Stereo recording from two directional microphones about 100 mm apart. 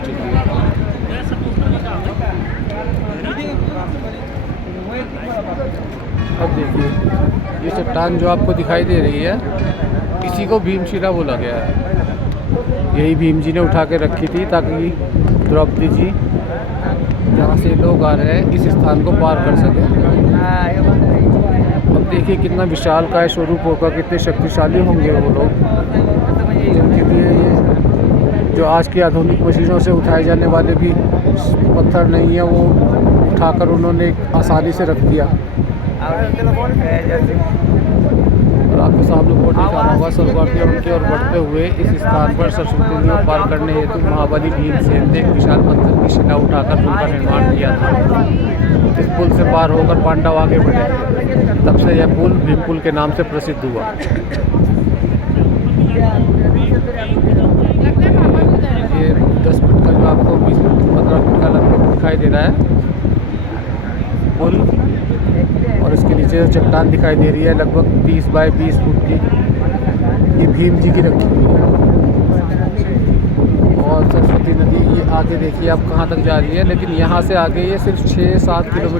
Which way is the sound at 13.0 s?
5° right (ahead or behind).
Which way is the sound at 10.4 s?
5° right (ahead or behind).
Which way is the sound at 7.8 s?
20° right (ahead or behind).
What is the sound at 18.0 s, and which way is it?
Speech, 5° left (ahead or behind).